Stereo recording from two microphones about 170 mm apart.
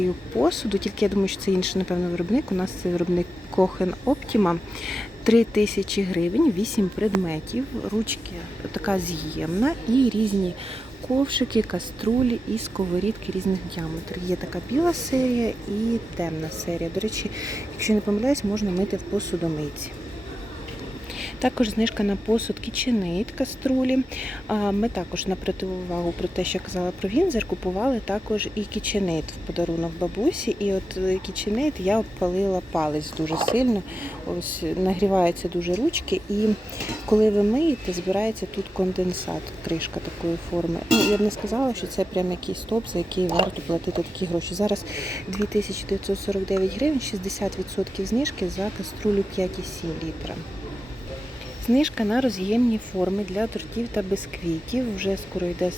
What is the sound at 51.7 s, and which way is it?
Speech, centre (ahead or behind).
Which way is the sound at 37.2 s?
10° right (ahead or behind).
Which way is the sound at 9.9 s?
30° right (ahead or behind).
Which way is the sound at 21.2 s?
5° right (ahead or behind).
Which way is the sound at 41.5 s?
20° right (ahead or behind).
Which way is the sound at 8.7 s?
10° right (ahead or behind).